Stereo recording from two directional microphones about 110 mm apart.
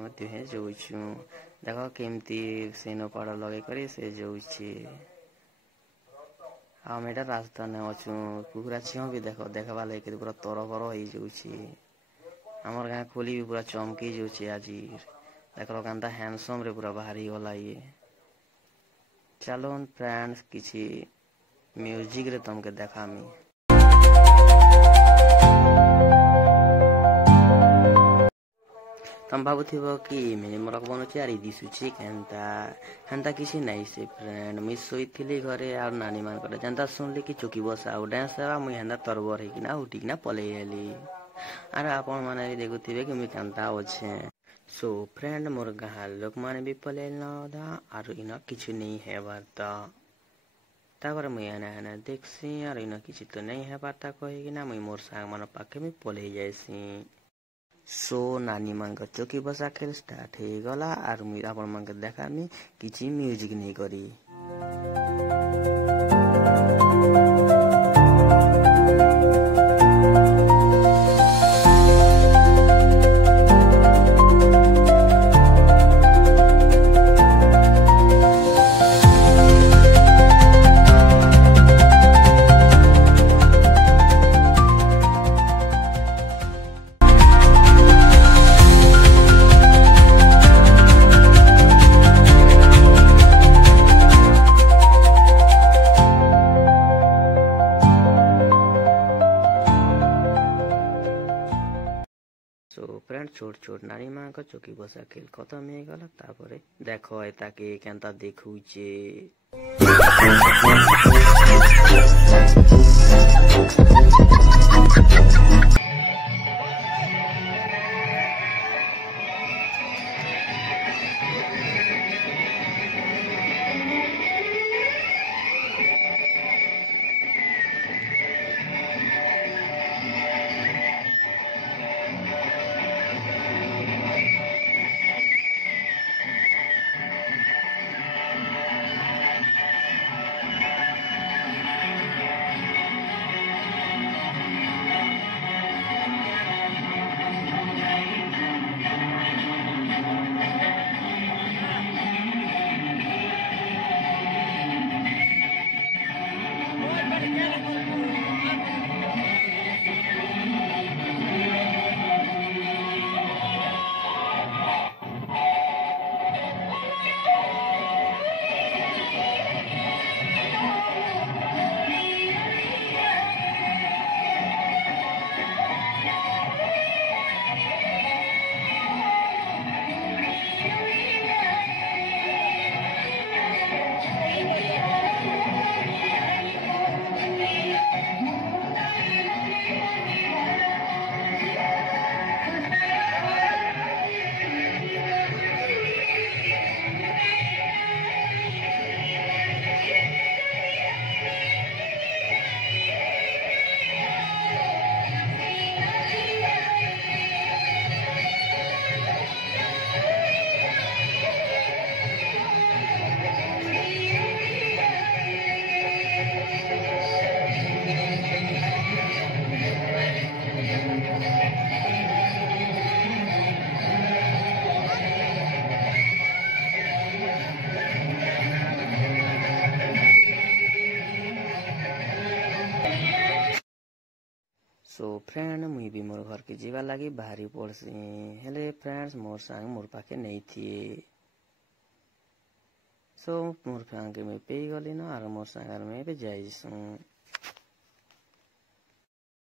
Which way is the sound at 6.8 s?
20° right (ahead or behind).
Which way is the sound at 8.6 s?
30° right (ahead or behind).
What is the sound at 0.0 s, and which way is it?
A man's voice, 15° right (ahead or behind).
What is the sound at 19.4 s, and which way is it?
A man's voice, 15° right (ahead or behind).